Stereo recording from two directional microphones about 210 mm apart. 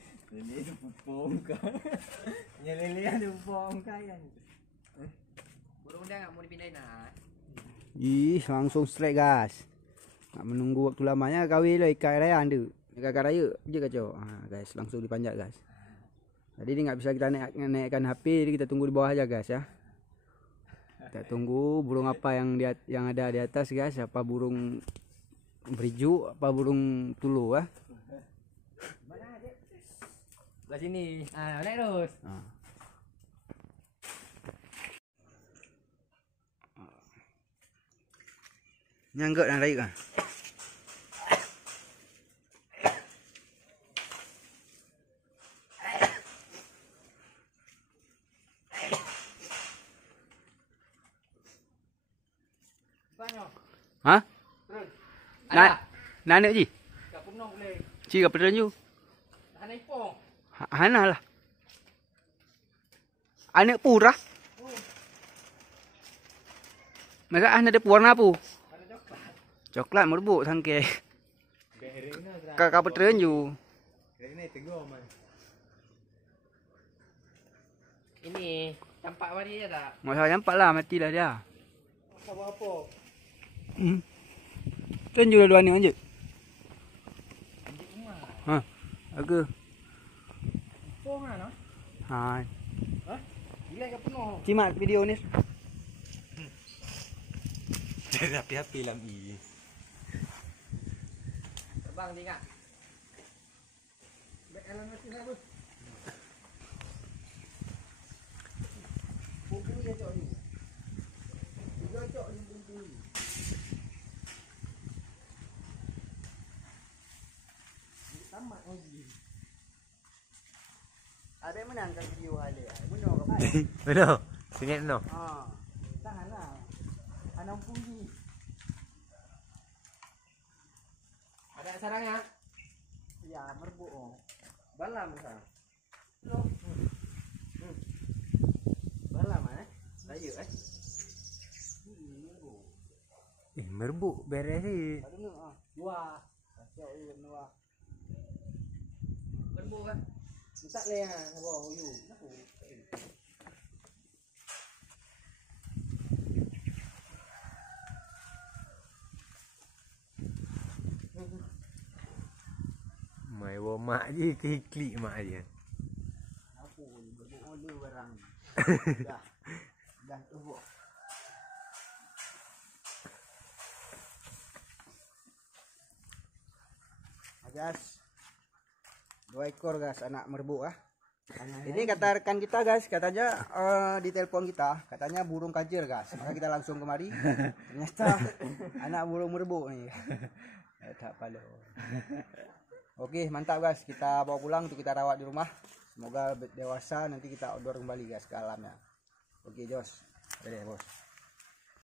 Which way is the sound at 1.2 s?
60° left (ahead or behind).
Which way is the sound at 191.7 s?
50° right (ahead or behind).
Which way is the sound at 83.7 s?
35° left (ahead or behind).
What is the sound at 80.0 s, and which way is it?
Speech, 15° left (ahead or behind).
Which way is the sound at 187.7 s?
10° left (ahead or behind).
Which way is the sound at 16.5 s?
10° left (ahead or behind).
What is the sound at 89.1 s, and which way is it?
Speech, 10° left (ahead or behind).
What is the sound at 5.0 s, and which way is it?
Speech, 60° left (ahead or behind).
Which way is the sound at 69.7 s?
5° left (ahead or behind).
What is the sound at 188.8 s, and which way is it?
Speech, 15° left (ahead or behind).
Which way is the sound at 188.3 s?
10° right (ahead or behind).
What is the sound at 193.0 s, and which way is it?
Speech, 15° left (ahead or behind).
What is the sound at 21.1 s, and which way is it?
Speech, 10° left (ahead or behind).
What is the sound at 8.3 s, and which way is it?
Speech, 15° left (ahead or behind).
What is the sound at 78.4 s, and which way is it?
Speech, 45° left (ahead or behind).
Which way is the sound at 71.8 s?
35° left (ahead or behind).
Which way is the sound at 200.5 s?
Centre (ahead or behind).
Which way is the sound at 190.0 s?
50° right (ahead or behind).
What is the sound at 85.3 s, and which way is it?
Speech, 45° left (ahead or behind).